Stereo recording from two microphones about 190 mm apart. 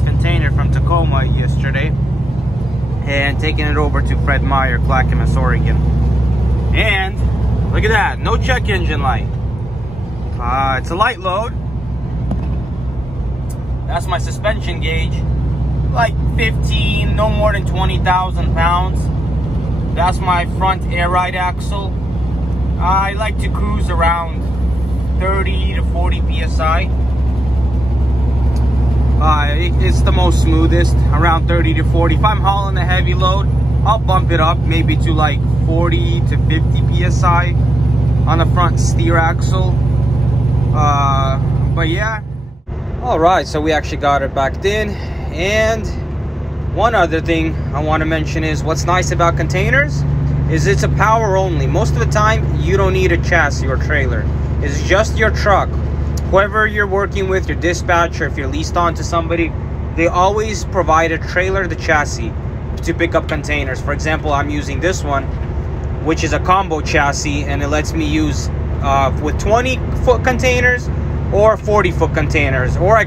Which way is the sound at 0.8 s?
15° left (ahead or behind).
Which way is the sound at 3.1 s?
15° right (ahead or behind).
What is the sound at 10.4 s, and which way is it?
Speech, 15° right (ahead or behind).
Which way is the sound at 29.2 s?
15° right (ahead or behind).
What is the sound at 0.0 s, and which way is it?
Vehicle, 5° left (ahead or behind).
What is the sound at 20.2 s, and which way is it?
Speech, 5° right (ahead or behind).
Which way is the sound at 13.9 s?
5° right (ahead or behind).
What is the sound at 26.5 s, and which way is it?
Speech, 5° right (ahead or behind).